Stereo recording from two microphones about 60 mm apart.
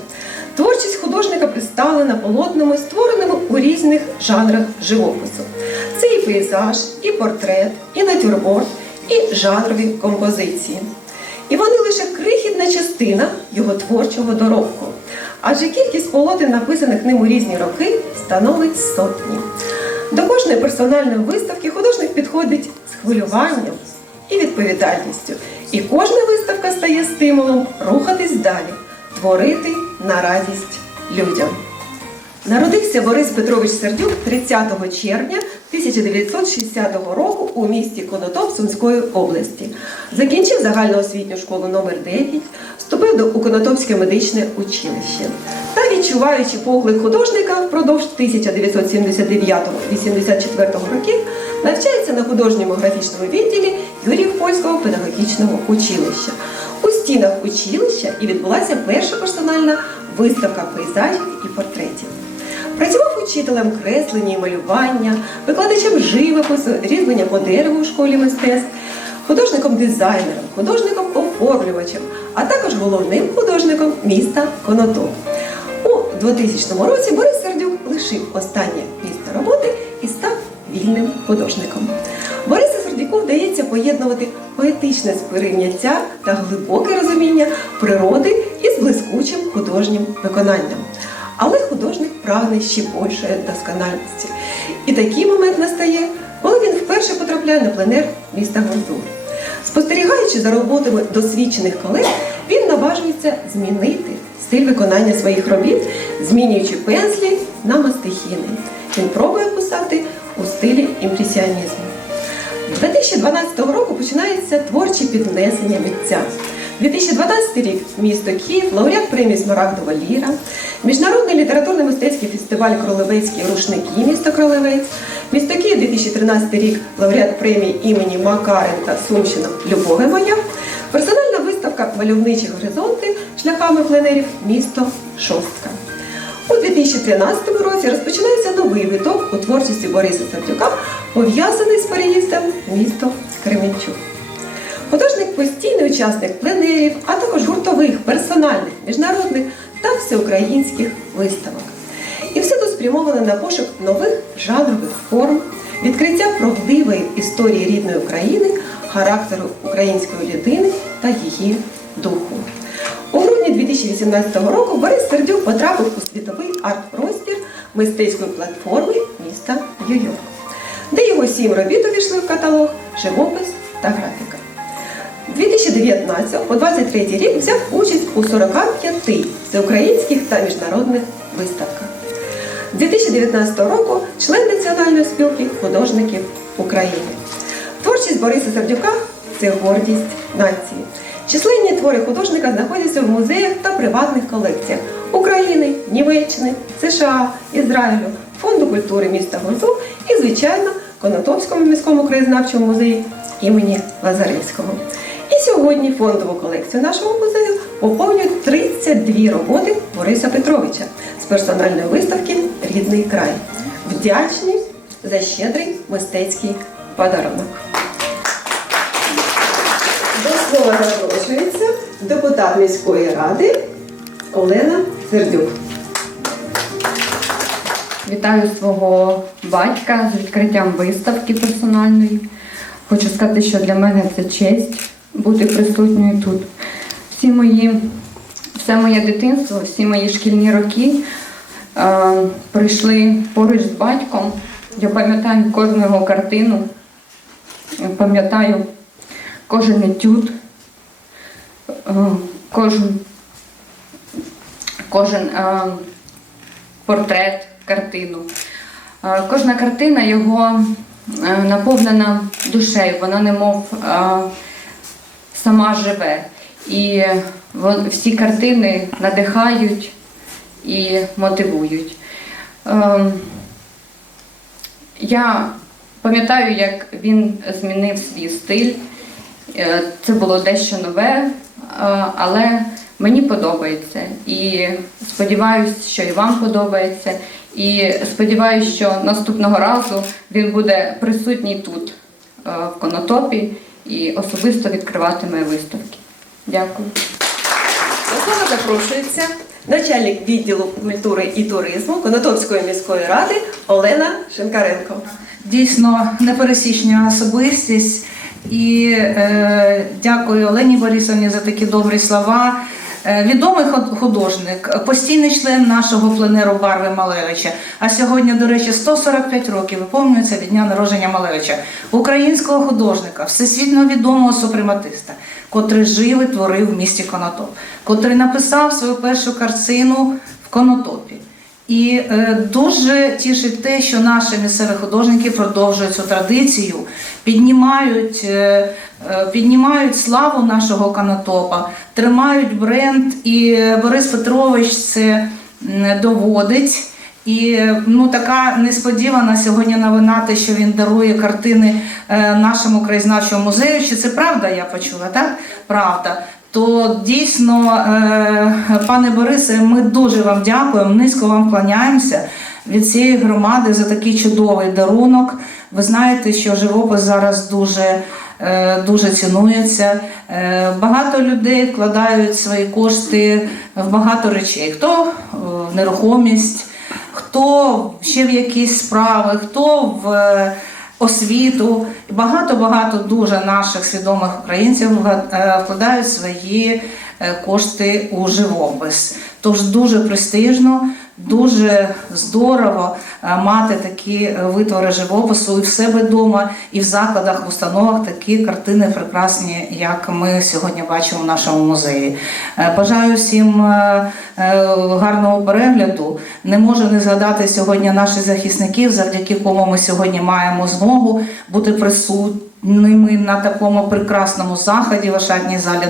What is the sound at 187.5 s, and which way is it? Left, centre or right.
Music, right.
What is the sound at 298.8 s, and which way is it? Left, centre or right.
Speech, right.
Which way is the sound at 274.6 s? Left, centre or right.
Right.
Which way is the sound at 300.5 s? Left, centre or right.
Right.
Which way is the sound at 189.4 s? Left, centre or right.
Right.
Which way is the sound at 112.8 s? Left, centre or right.
Right.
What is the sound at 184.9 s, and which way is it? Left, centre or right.
A woman's voice, right.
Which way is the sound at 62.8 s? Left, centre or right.
Right.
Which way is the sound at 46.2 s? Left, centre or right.
Right.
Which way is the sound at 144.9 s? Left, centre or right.
Right.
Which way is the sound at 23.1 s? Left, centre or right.
Right.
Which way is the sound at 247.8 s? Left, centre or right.
Right.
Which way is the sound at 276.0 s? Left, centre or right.
Right.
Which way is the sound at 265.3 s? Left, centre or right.
Right.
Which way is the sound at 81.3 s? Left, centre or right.
Right.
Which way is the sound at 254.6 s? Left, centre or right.
Right.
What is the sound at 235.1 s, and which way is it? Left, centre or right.
Speech, right.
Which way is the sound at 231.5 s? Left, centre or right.
Right.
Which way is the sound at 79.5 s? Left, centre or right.
Right.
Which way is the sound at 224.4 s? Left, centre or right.
Right.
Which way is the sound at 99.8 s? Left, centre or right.
Right.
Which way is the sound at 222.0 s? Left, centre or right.
Right.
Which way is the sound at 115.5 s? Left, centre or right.
Right.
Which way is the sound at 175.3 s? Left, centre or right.
Right.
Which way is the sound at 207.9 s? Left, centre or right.
Right.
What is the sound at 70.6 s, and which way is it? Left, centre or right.
A woman's voice, right.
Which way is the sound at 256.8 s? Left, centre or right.
Right.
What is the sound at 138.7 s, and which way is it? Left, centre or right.
Speech, right.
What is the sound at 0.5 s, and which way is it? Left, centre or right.
A woman's voice, right.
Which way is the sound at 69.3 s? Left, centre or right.
Right.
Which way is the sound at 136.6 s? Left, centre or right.
Right.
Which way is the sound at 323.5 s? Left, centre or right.
Right.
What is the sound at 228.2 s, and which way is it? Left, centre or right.
Speech, right.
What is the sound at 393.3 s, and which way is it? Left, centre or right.
Speech, right.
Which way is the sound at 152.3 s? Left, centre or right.
Right.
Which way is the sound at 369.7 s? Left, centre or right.
Right.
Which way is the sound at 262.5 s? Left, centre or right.
Right.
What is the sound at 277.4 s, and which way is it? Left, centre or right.
Speech, right.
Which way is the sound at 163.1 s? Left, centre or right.
Right.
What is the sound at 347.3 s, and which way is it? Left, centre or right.
Speech, right.